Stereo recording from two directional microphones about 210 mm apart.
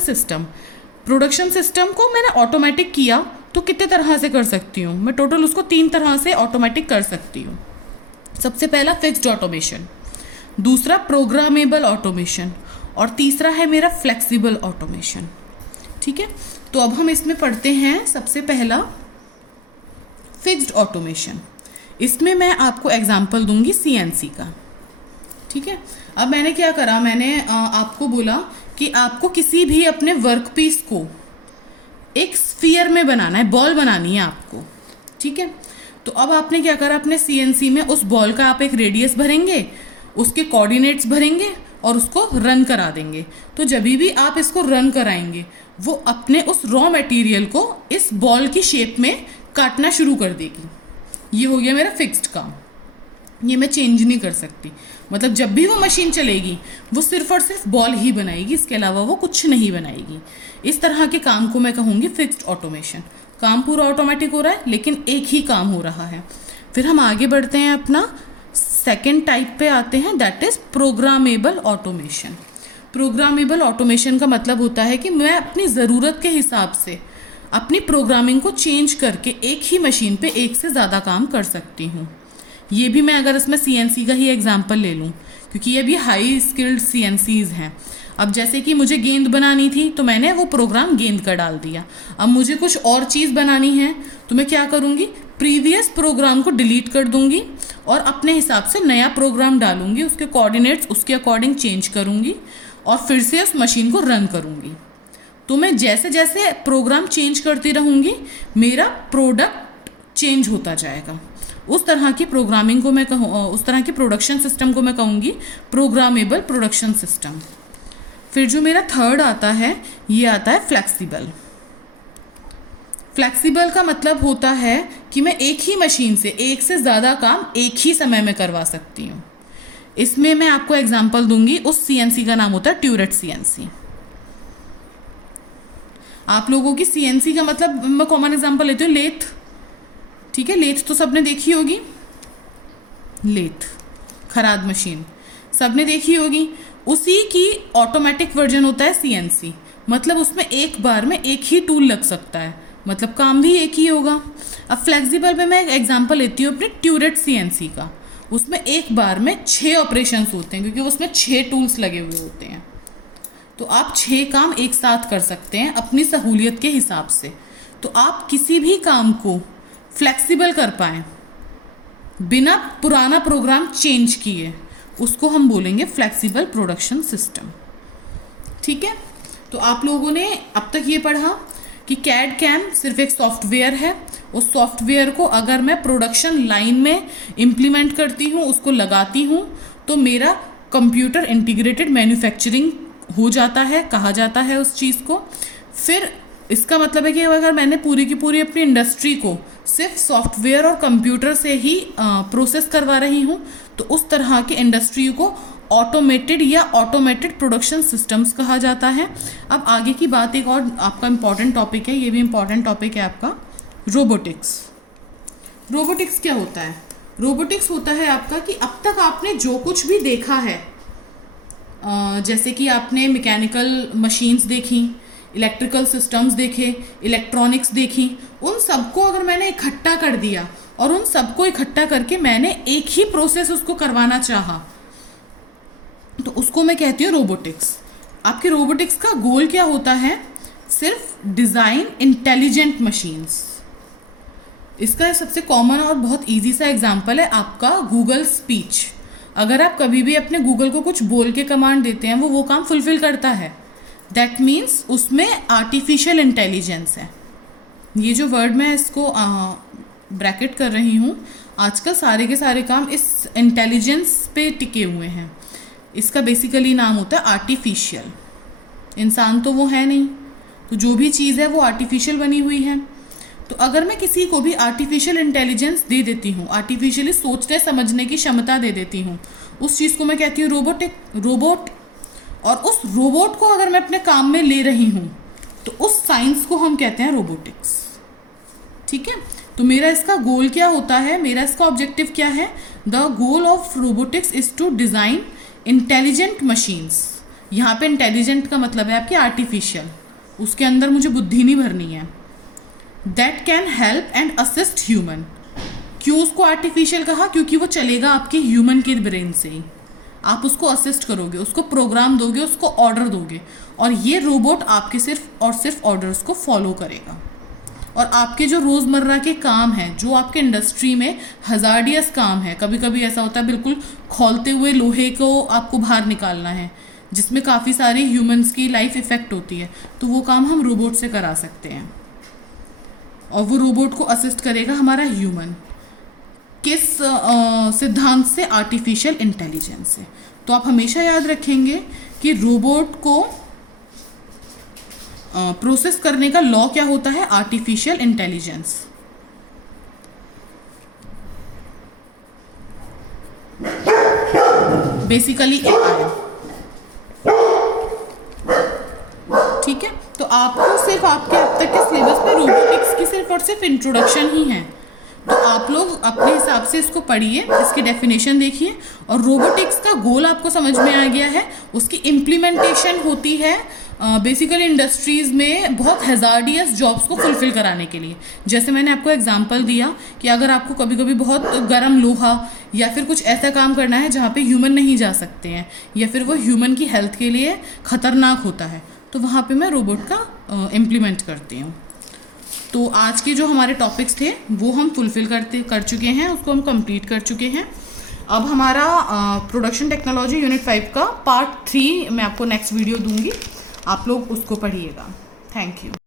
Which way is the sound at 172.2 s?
50° left (ahead or behind).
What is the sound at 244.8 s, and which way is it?
A woman's voice, 50° left (ahead or behind).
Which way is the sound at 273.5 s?
55° left (ahead or behind).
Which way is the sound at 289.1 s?
50° left (ahead or behind).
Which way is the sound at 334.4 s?
55° left (ahead or behind).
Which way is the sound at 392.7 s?
55° left (ahead or behind).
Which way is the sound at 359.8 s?
40° left (ahead or behind).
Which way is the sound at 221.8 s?
50° left (ahead or behind).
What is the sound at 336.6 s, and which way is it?
Speech, 60° left (ahead or behind).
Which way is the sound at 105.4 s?
55° left (ahead or behind).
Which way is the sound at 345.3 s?
55° left (ahead or behind).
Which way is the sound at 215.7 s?
45° left (ahead or behind).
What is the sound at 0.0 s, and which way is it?
Speech, 50° left (ahead or behind).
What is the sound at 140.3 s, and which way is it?
A woman's voice, 55° left (ahead or behind).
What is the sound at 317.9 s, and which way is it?
A woman's voice, 55° left (ahead or behind).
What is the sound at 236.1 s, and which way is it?
A woman's voice, 55° left (ahead or behind).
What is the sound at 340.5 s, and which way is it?
Speech, 60° left (ahead or behind).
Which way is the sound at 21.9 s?
55° left (ahead or behind).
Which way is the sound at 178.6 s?
50° left (ahead or behind).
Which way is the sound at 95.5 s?
50° left (ahead or behind).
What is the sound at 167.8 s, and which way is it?
A woman's voice, 55° left (ahead or behind).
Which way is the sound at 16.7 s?
50° left (ahead or behind).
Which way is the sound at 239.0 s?
55° left (ahead or behind).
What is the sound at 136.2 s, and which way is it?
A woman's voice, 55° left (ahead or behind).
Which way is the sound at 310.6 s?
60° left (ahead or behind).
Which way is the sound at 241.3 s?
60° left (ahead or behind).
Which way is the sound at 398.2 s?
25° left (ahead or behind).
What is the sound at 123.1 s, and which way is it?
A woman's voice, 55° left (ahead or behind).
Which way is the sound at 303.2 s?
55° left (ahead or behind).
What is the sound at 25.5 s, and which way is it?
A woman's voice, 50° left (ahead or behind).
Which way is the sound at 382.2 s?
55° left (ahead or behind).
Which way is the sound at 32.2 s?
60° left (ahead or behind).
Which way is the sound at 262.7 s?
50° left (ahead or behind).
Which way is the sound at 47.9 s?
55° left (ahead or behind).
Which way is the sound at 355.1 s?
60° left (ahead or behind).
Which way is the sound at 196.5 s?
55° left (ahead or behind).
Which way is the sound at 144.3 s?
55° left (ahead or behind).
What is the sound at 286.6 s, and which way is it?
A woman's voice, 50° left (ahead or behind).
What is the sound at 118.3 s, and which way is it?
A woman's voice, 55° left (ahead or behind).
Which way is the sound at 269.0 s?
60° left (ahead or behind).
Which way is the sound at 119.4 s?
55° left (ahead or behind).